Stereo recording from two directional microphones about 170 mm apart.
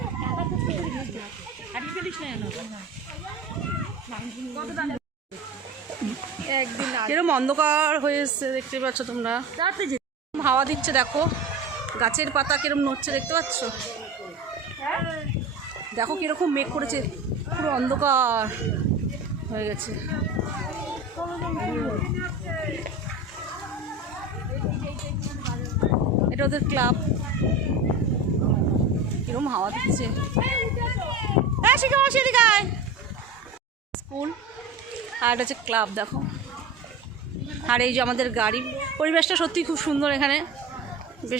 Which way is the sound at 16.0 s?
20° right (ahead or behind).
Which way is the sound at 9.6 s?
25° right (ahead or behind).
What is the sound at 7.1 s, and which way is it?
Speech, 10° right (ahead or behind).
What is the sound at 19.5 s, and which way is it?
Speech, 15° right (ahead or behind).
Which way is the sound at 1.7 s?
5° right (ahead or behind).